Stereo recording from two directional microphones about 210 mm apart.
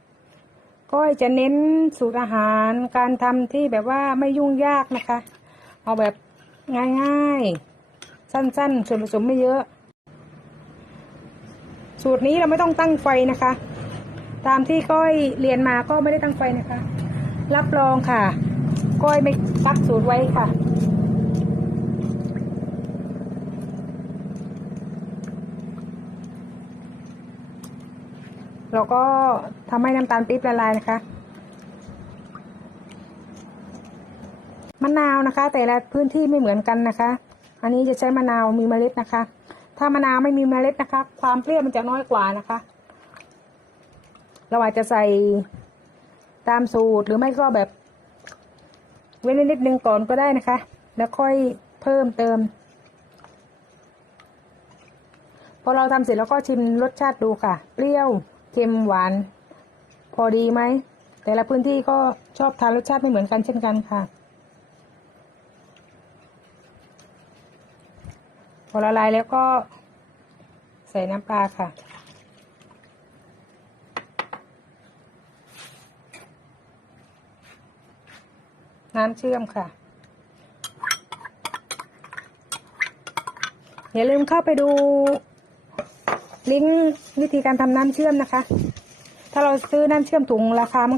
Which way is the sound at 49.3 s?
10° right (ahead or behind).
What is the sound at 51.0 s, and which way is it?
Speech, 10° right (ahead or behind).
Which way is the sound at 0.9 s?
10° right (ahead or behind).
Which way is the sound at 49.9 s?
30° right (ahead or behind).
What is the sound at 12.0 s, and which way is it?
Speech, 5° left (ahead or behind).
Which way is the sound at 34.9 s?
10° left (ahead or behind).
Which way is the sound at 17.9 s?
Centre (ahead or behind).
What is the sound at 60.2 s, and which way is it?
A woman's voice, 15° left (ahead or behind).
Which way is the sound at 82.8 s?
Centre (ahead or behind).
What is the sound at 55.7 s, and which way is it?
Speech, 15° left (ahead or behind).